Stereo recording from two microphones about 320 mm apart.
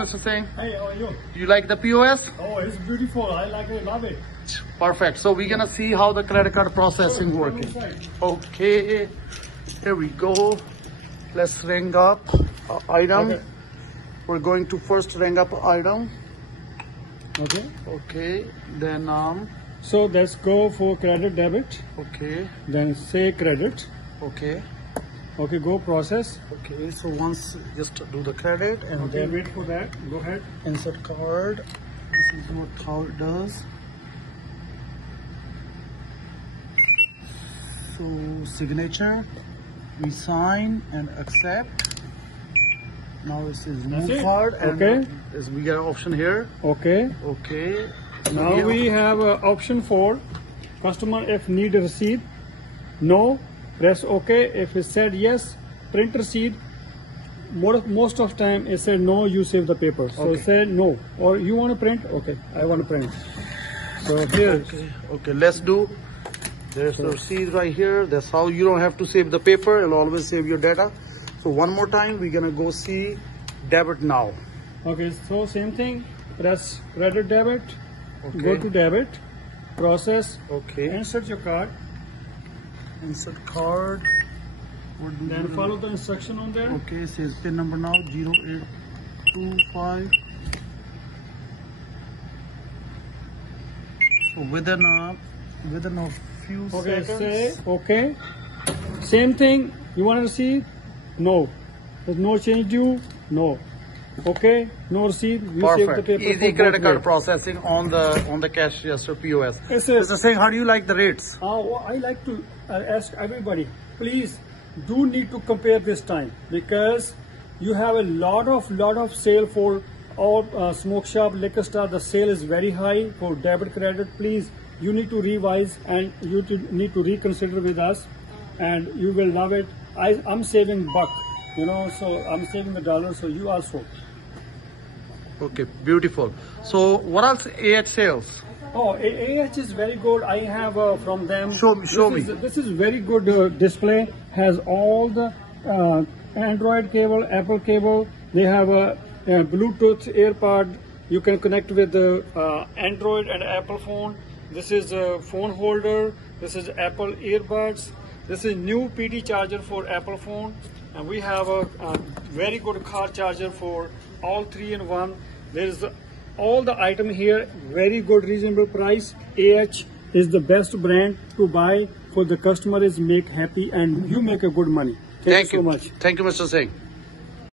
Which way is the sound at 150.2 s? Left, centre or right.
Centre.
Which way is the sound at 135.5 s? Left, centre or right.
Centre.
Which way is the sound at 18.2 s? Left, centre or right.
Centre.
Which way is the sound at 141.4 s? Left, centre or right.
Centre.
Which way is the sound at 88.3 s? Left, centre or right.
Left.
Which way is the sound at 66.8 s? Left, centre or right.
Centre.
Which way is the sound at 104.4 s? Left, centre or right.
Left.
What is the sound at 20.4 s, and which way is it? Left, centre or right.
Speech, left.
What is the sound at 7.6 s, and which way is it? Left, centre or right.
Speech, centre.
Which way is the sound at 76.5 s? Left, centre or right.
Centre.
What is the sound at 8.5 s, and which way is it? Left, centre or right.
A man's voice, centre.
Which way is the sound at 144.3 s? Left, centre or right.
Centre.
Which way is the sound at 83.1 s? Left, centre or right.
Centre.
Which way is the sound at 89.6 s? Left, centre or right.
Left.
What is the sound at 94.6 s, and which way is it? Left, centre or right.
A man's voice, centre.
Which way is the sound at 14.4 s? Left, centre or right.
Centre.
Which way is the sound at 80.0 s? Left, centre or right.
Centre.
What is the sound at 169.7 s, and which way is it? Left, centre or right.
Speech, centre.